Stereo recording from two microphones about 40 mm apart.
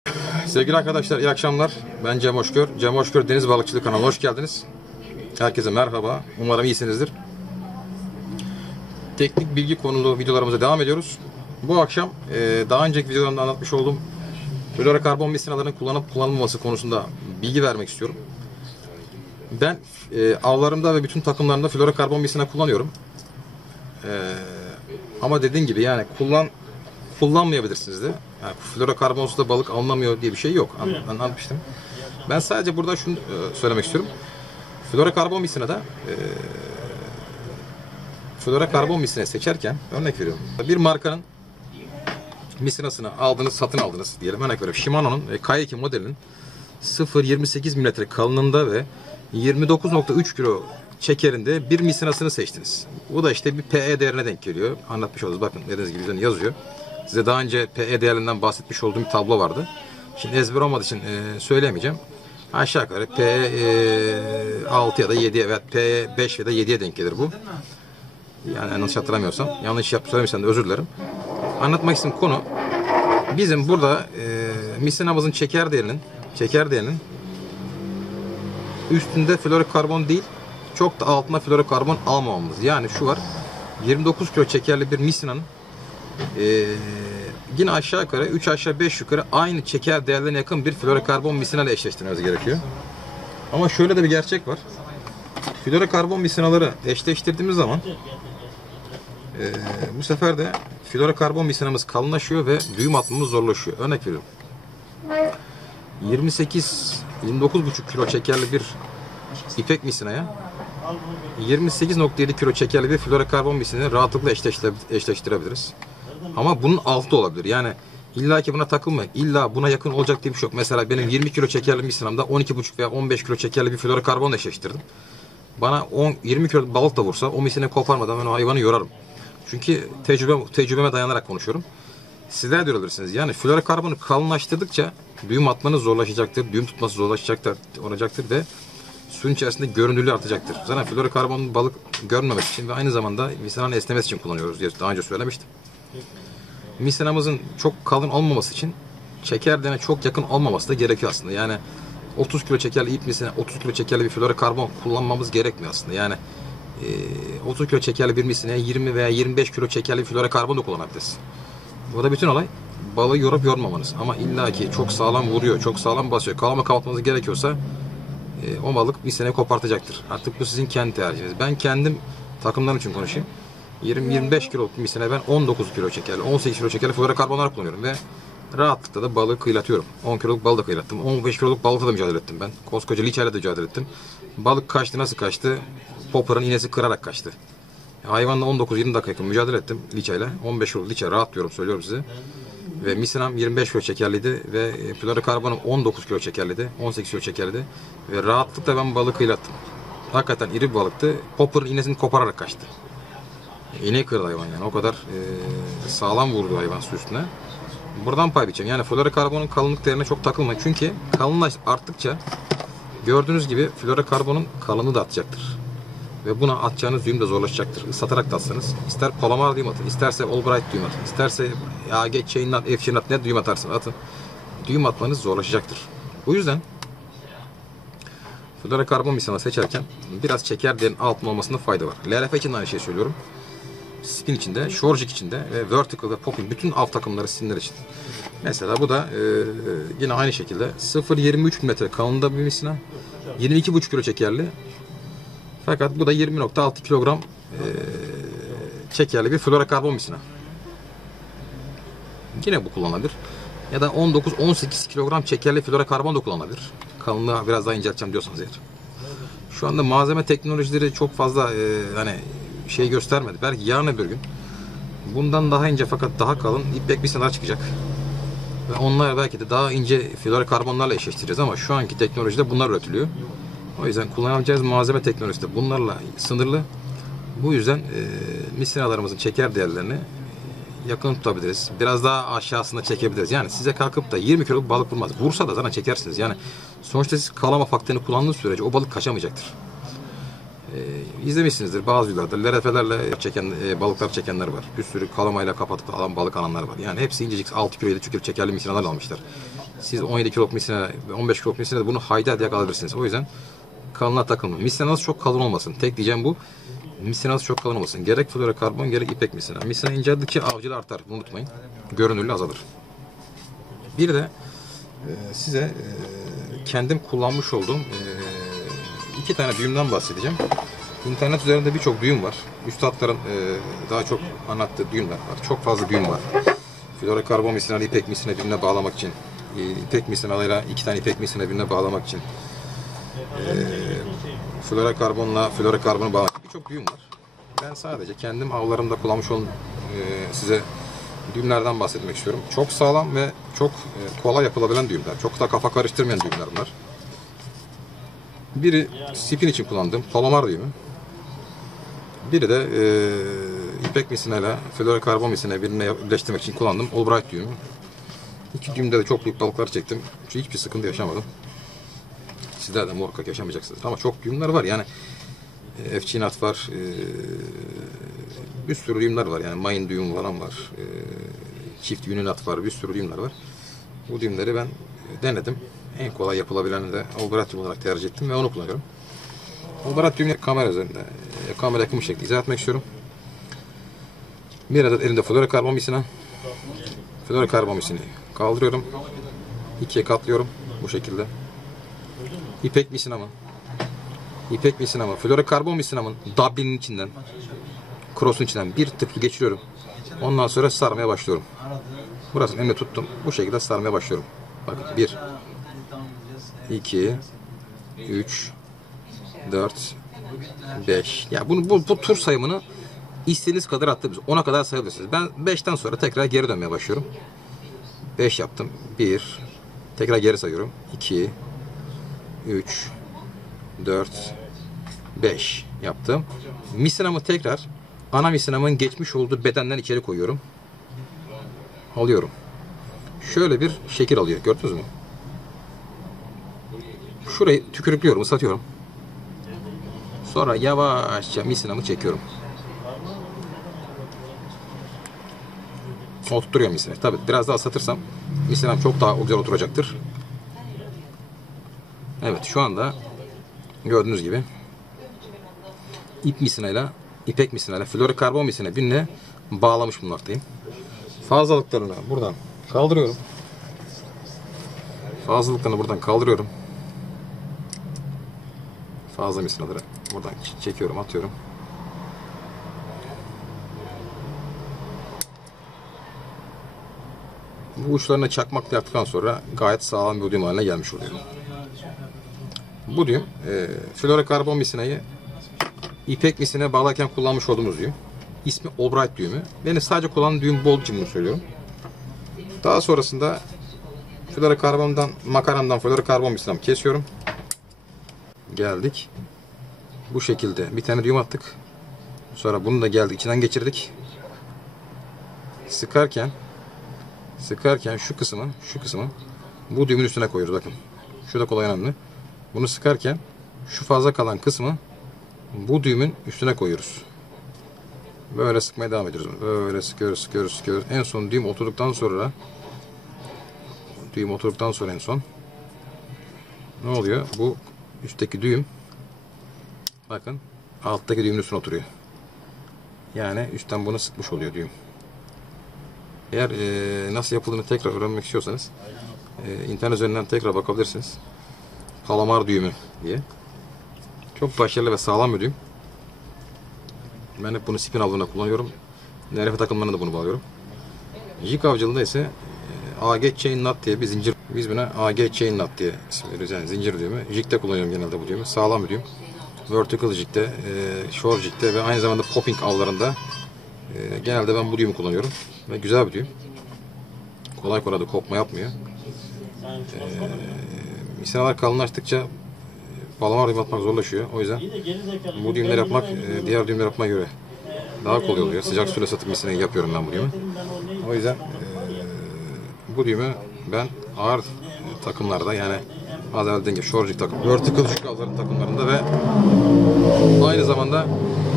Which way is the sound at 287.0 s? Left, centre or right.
Centre.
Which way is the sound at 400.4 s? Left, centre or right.
Centre.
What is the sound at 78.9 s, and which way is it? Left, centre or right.
Speech, centre.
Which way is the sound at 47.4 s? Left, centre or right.
Left.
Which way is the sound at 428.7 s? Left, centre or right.
Centre.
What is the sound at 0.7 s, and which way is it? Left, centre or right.
A man's voice, centre.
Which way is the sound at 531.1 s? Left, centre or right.
Centre.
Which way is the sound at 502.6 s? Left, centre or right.
Centre.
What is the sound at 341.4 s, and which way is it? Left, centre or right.
Speech, centre.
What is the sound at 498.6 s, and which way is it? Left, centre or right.
Speech, centre.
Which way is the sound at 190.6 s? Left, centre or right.
Centre.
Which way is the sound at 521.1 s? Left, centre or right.
Centre.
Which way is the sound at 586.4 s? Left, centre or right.
Centre.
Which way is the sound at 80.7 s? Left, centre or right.
Centre.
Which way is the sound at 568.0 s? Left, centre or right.
Centre.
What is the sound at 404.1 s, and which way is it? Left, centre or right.
Speech, centre.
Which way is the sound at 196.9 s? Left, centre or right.
Centre.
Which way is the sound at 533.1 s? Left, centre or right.
Centre.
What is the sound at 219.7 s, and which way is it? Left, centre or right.
Speech, centre.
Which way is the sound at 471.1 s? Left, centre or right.
Centre.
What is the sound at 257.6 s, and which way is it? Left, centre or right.
Speech, centre.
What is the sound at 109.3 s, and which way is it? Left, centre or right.
Speech, centre.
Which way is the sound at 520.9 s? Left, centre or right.
Centre.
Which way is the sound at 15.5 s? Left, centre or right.
Centre.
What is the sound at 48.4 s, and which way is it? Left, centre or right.
A man's voice, centre.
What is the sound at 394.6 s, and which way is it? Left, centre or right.
Speech, centre.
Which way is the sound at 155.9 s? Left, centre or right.
Centre.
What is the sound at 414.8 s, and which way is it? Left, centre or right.
Speech, centre.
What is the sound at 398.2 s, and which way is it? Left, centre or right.
A man's voice, centre.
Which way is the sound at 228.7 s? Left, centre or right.
Centre.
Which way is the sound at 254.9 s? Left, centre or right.
Centre.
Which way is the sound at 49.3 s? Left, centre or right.
Centre.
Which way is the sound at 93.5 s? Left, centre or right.
Centre.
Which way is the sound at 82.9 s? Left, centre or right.
Centre.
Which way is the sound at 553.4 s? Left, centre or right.
Centre.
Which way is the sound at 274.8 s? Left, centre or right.
Centre.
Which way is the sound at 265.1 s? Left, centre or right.
Centre.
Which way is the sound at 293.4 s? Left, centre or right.
Centre.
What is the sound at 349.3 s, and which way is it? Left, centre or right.
Speech, centre.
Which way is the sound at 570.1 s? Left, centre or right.
Centre.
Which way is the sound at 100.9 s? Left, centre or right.
Centre.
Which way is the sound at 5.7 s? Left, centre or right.
Centre.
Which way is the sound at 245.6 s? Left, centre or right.
Centre.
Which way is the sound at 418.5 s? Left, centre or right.
Centre.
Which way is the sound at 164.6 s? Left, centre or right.
Centre.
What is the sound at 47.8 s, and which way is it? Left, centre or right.
Music, centre.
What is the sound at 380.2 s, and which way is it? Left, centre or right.
Speech, centre.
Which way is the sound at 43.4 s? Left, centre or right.
Right.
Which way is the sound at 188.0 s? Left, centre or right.
Centre.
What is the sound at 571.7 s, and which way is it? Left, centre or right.
A man's voice, centre.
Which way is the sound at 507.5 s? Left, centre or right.
Centre.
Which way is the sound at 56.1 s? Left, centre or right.
Centre.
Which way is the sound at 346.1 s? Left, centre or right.
Centre.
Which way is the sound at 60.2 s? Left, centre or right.
Centre.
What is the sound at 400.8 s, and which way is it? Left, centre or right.
A man's voice, centre.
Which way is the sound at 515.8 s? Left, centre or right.
Centre.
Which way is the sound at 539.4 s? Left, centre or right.
Centre.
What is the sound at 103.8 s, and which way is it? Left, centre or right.
Speech, centre.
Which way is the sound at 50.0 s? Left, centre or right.
Centre.